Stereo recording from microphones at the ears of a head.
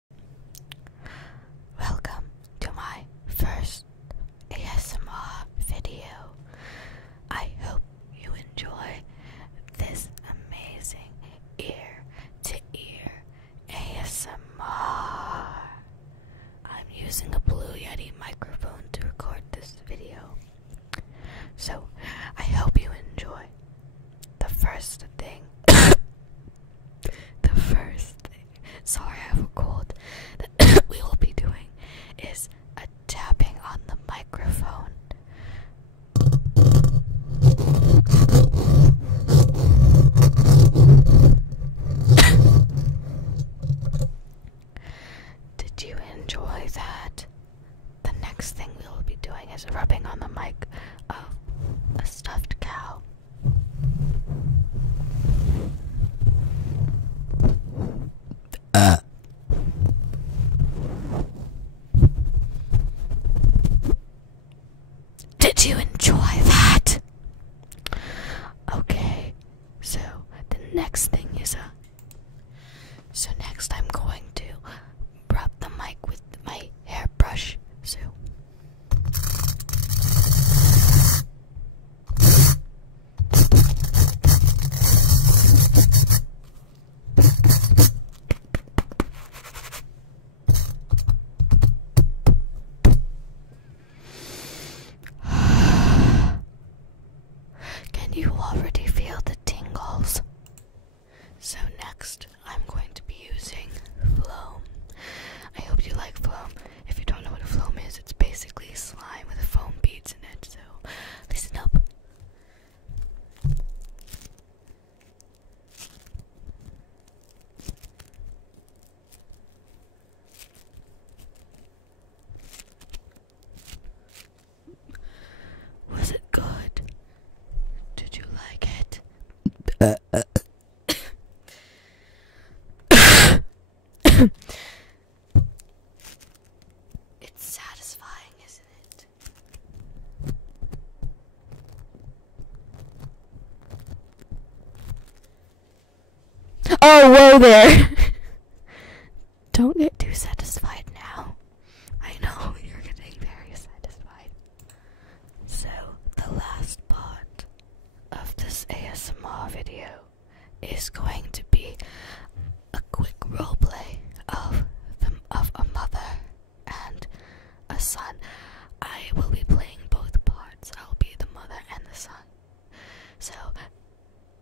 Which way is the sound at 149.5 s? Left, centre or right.
Centre.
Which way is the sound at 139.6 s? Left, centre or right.
Left.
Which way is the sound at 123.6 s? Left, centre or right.
Right.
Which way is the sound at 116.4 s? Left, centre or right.
Left.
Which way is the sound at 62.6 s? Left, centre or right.
Left.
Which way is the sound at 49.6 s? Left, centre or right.
Centre.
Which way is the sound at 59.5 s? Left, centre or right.
Left.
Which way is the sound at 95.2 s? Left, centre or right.
Right.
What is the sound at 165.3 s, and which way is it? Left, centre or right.
Whispering, left.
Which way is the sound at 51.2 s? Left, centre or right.
Left.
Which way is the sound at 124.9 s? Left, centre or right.
Left.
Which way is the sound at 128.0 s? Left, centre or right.
Right.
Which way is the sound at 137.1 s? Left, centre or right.
Centre.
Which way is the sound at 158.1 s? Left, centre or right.
Right.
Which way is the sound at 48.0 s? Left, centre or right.
Left.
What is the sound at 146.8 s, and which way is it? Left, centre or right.
Speech, centre.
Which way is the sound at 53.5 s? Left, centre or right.
Left.